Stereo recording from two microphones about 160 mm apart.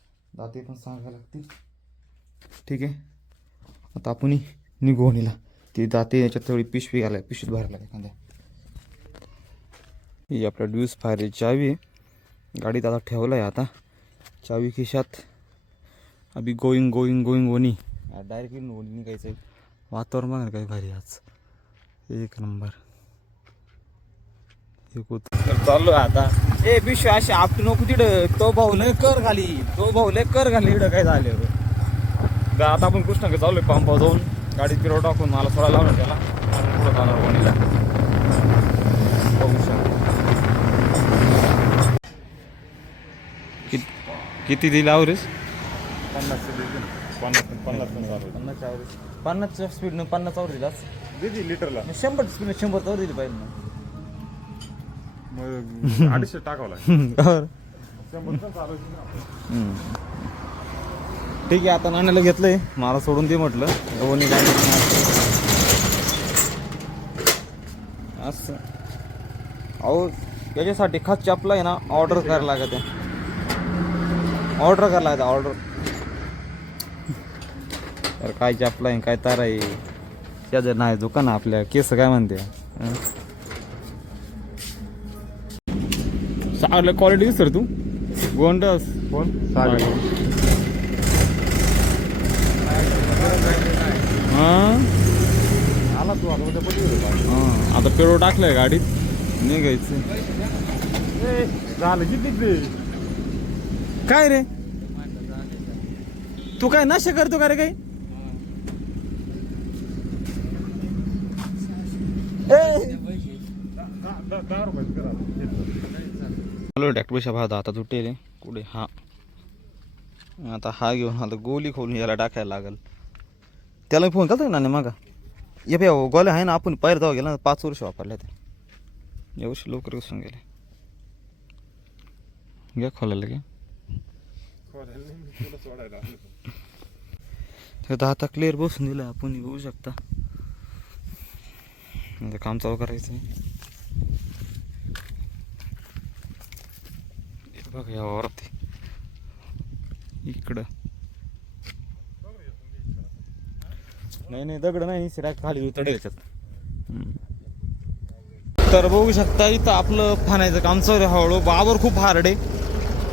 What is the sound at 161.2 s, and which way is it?
Speech, 5° left (ahead or behind).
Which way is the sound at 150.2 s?
5° right (ahead or behind).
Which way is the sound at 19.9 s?
5° left (ahead or behind).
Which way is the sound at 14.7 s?
10° left (ahead or behind).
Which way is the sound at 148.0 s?
5° right (ahead or behind).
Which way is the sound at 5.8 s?
5° right (ahead or behind).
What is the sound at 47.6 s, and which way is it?
Speech, 30° right (ahead or behind).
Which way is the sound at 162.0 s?
25° left (ahead or behind).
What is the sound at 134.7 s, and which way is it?
Speech, 90° right.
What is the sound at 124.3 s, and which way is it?
A man's voice, 10° left (ahead or behind).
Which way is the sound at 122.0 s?
5° left (ahead or behind).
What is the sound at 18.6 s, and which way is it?
Speech, 35° right (ahead or behind).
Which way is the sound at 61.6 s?
20° right (ahead or behind).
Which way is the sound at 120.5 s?
10° right (ahead or behind).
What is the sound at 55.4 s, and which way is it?
A man's voice, 5° left (ahead or behind).